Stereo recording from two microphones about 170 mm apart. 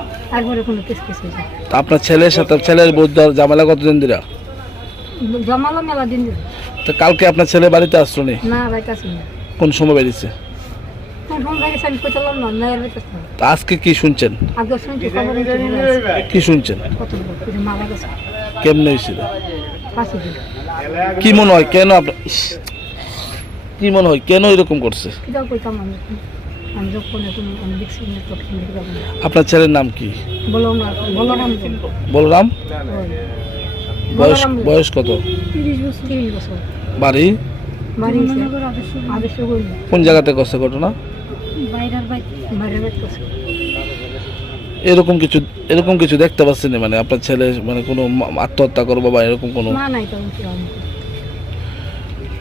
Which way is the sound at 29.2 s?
30° left (ahead or behind).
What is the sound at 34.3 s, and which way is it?
Speech, 40° left (ahead or behind).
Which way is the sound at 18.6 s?
25° left (ahead or behind).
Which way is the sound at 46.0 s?
20° left (ahead or behind).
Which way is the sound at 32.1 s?
30° left (ahead or behind).